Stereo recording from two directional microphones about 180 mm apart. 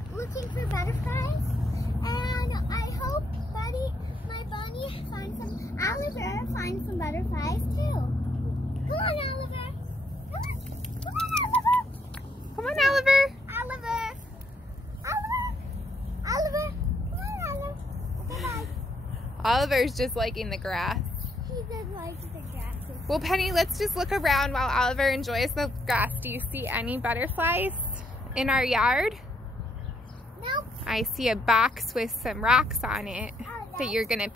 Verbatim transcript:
looking for butterflies, and I hope Buddy, my bunny, finds some. Oliver finds some butterflies too. Come on, Oliver. Come on, come on, Oliver. Come on, Oliver. Oliver. Oliver. Oliver. Come on, Oliver. Okay, bye. Oliver's just liking the grass. He does like the grass. Well, Penny, let's just look around while Oliver enjoys the grass. Do you see any butterflies in our yard? Nope. I see a box with some rocks on it oh, that you're going to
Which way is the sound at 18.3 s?
Centre (ahead or behind).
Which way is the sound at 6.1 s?
15° left (ahead or behind).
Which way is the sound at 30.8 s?
Centre (ahead or behind).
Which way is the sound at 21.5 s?
20° right (ahead or behind).